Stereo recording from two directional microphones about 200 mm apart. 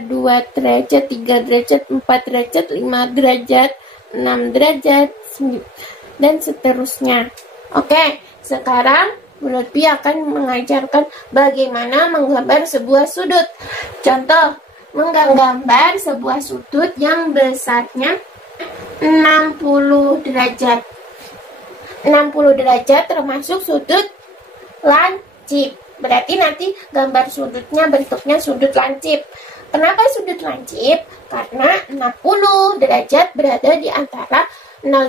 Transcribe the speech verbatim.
dua derajat, tiga derajat, empat derajat, lima derajat, enam derajat, dan seterusnya. Oke, sekarang Menurut Pi akan mengajarkan bagaimana menggambar sebuah sudut. Contoh, menggambar sebuah sudut yang besarnya enam puluh derajat. enam puluh derajat termasuk sudut lancip. Berarti nanti gambar sudutnya bentuknya sudut lancip. Kenapa sudut lancip? Karena enam puluh derajat berada di antara nol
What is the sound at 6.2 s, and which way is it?
A woman's voice, 25° left (ahead or behind).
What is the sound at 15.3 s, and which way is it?
A woman's voice, 10° left (ahead or behind).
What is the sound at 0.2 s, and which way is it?
Speech, 20° left (ahead or behind).